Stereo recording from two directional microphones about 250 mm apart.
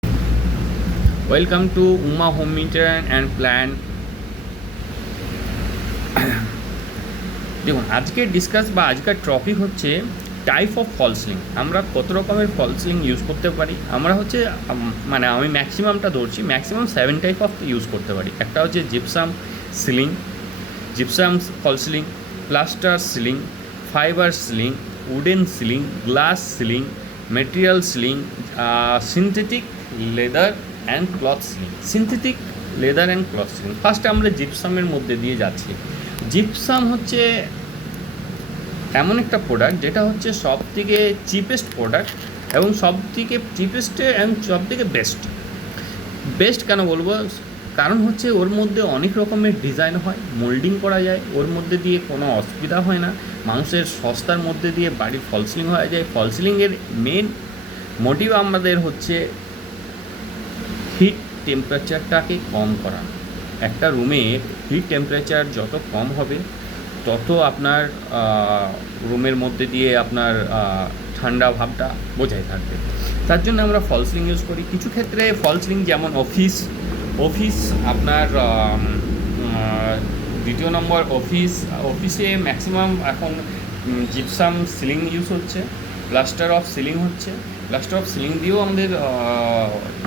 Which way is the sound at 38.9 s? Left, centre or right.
Centre.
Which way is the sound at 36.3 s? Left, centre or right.
Centre.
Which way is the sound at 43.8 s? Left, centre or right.
Centre.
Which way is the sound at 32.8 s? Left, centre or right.
Centre.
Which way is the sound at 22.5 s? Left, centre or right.
Centre.